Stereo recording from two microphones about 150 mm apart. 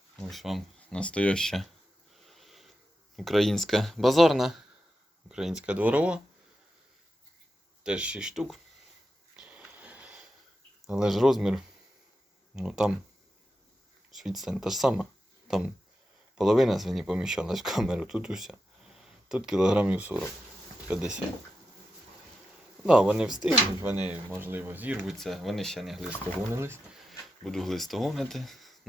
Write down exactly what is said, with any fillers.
Ось вам настояща українська базарна, українська дворова. Теж шість штук. Але ж розмір, ну там відстань та ж сама. Там половина свині поміщалась в камеру, тут уся. Тут кілограмів сорок п'ятдесят. Так, да, вони встигнуть, вони, можливо, зірвуться. Вони ще не глистогонились. Буду глистогонити.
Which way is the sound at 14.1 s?
Centre (ahead or behind).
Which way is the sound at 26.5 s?
15° right (ahead or behind).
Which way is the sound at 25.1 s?
Centre (ahead or behind).